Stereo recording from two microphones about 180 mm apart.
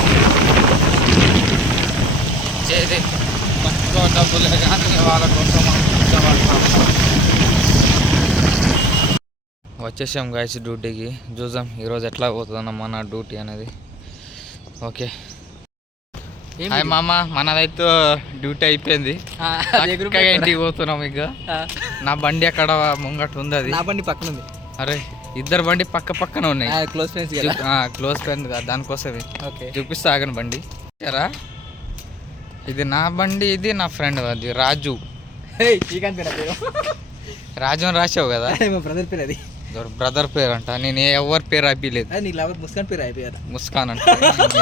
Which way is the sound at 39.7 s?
Centre (ahead or behind).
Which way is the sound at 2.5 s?
Centre (ahead or behind).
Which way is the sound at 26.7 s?
25° right (ahead or behind).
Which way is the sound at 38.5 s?
50° left (ahead or behind).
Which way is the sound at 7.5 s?
Centre (ahead or behind).